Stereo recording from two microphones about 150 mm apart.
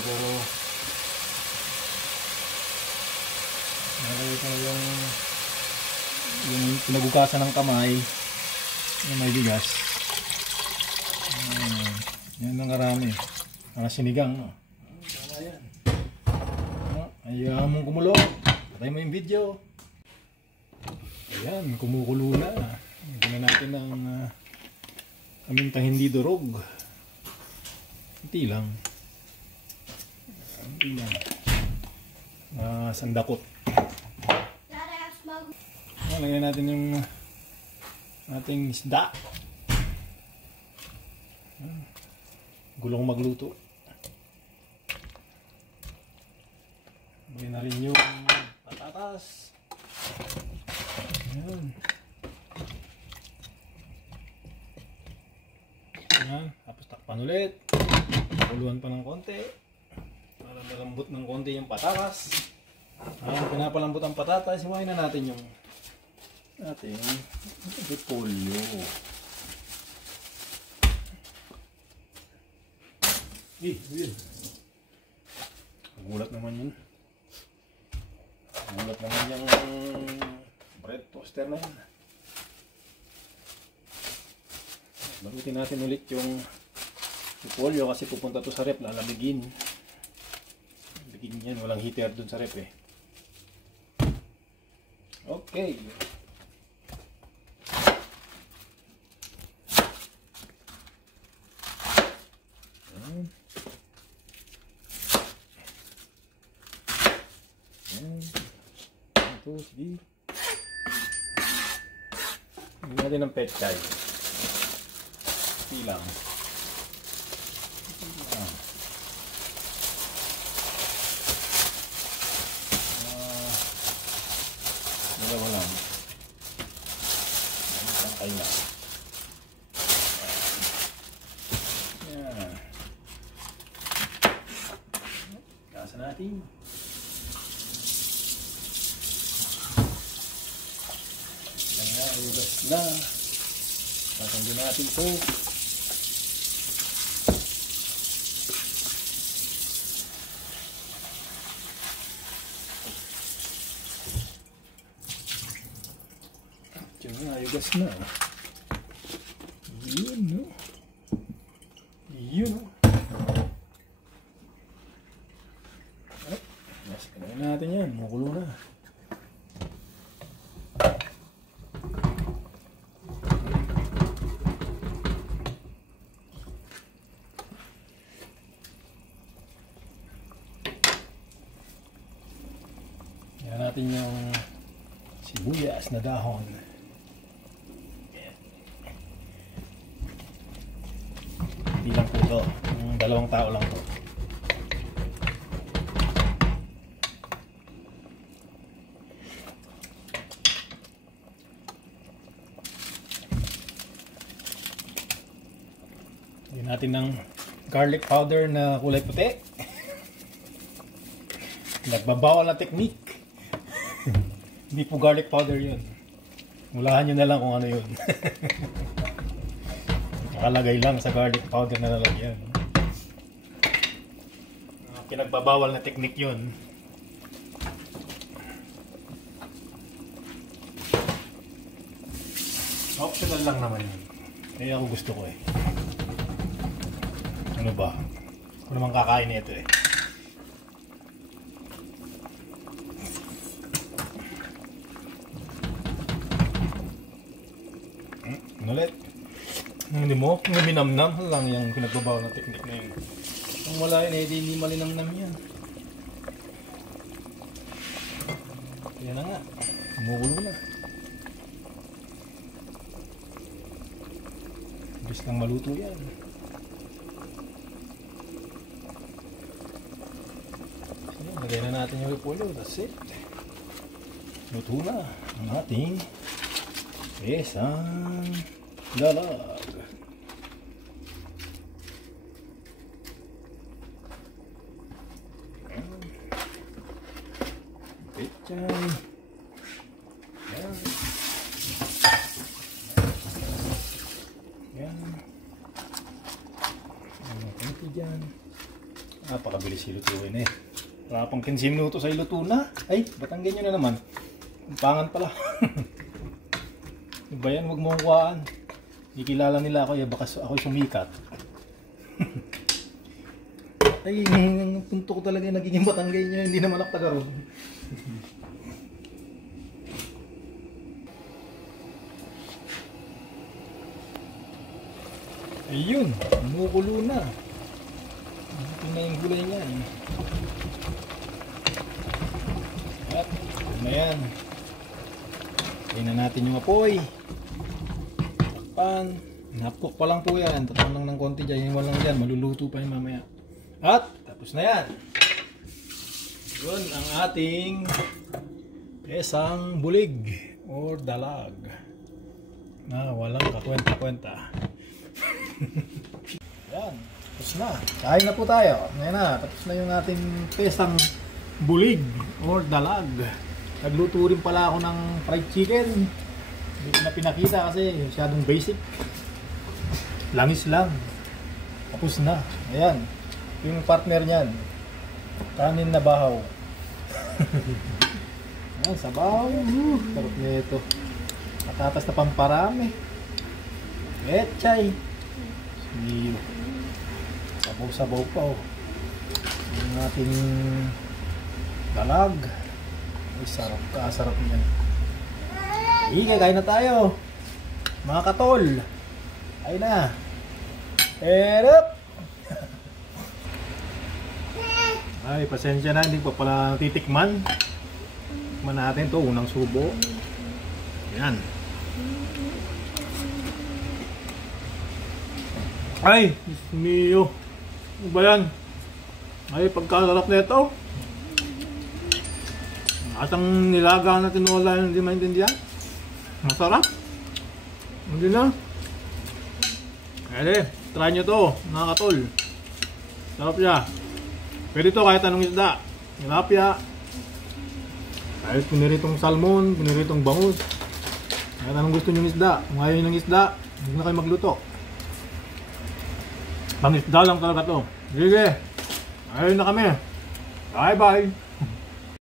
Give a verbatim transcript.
Nakita yung yung pinagugasan ng kamay na may bigas. Uh, yan ang karami. Para sinigang. No? Ayan. Ayaw mong kumulo. Patay mo yung video. Ayan, kumukulo na. Gawin natin ng uh, aming hindi durog. Hindi lang. Hindi lang. Uh, sandakot. Lagyan natin yung ating isda. Gulong magluto. Lagyan na rin yung patatas. Ayan. Ayan. Tapos takpan ulit. Kuluan pa ng konti. Para malambot ng konti yung patatas. Ayan, pinapalambot ang patatas. Hiwain na natin yung ating repolyo. Eh, yun. Gulat naman yun. Gulat naman yung bread toaster na yun. Balutin natin ulit yung repolyo kasi pupunta to sa rep, lalamigin. Lamigin yan, walang heater dun sa rep eh. Okay. Ito, sige. Hindi natin ng petchay. Pilang. Ah. Ah. Dalawa lang. Isang kayo lang. Yan. Gasa natin. Ugas na. Tatanggalin natin ito. Diyan na, ugas na. Yun, no? Yun, no? Ay, mas kanayin natin yan. Makulo na. Natin yung sibuyas na dahon. Hindi lang po ito. Yung dalawang tao lang po. Lagyan natin ng garlic powder na kulay puti. Nagbabawal na technique. Hindi po garlic powder yun. Mulahan nyo na lang kung ano yun. Nakalagay lang sa garlic powder na lalagyan. Pinagbabawal na technique yun. Optional lang naman yun. Kaya ako gusto ko eh. Ano ba? Ako naman kakain nito eh. Ulit. Hindi mo, kung minamnam lang yung pinagbabaw na teknik na yun. Kung wala yun, eh, hindi malinamnam yan. Yan na nga. Umuulo na. Bilis lang maluto yan. Ayan, lagay na natin yung repolyo. That's it. Luto na ang ating isang dalag. Pechay. Yan. Yan. Ano konti dyan. Napakabilis ilutuin eh. Wala pang fifteen minutos ay luto na. Ay, batang ganyan na naman. Kumpangan pala. Iba yan, huwag mong kuhaan. Ikilala nila ako, ya, baka ako sumikat. Ay, yung punto ko talaga yung nagiging Batanggay niya, hindi naman ako taga ron. Ayun, namukulo na. Ito na yung gulay niya. At, ito na yan. Tingnan natin yung apoy. Takpan. Napcook pa lang po yan. Takpan lang ng konti dyan. Yung walang dyan. Maluluto pa yung mamaya. At tapos na yan. Yun ang ating isang bulig or dalag na walang kakwenta-kwenta. Yan. Tapos na. Kain na po tayo. Ngayon na. Tapos na yung ating isang bulig or dalag. Nagluto rin pala ako ng fried chicken. Hindi ko na pinakita kasi masyadong basic. Langis lang. Tapos na. Ayan. Yung partner niyan. Kanin na bahaw. Ayan, sabaw. Uh, sarap nito. Patatas na pamparami. Pechay. Siyo. Sabaw-sabaw pa oh. Yung ating dalag. Ay, sarap ka, sarap niyan. Sige, kain na tayo. Mga katol. Kain na. Erop. Ay, pasensya na, hindi pa pala titikman. Tikman natin to, unang subo. Yan. Ay, miyo. Ano ba yan? Ay, pagkasarap na ito. At ang nilaga na tinola hindi maintindihan. Masarap. Hindi na. Kaya try nyo to, mga katol. Sarap siya. Pwede to kahit anong isda. Tilapia. Kahit piniritong salmon, piniritong bangus. Kahit anong gusto nyo ng isda. Kung ayaw nyo ng isda, hindi na kayo magluto. Pang isda lang talaga to. Sige. Ayaw na kami. Bye bye.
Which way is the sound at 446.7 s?
20° left (ahead or behind).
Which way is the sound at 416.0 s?
15° left (ahead or behind).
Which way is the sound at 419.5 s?
15° left (ahead or behind).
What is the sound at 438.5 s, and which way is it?
Speech, 25° left (ahead or behind).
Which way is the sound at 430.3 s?
10° left (ahead or behind).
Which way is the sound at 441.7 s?
25° left (ahead or behind).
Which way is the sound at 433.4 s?
10° left (ahead or behind).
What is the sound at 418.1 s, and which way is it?
Cutlery, 15° left (ahead or behind).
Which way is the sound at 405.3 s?
10° left (ahead or behind).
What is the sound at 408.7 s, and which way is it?
Cutlery, 10° left (ahead or behind).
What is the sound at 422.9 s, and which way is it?
Cutlery, 15° left (ahead or behind).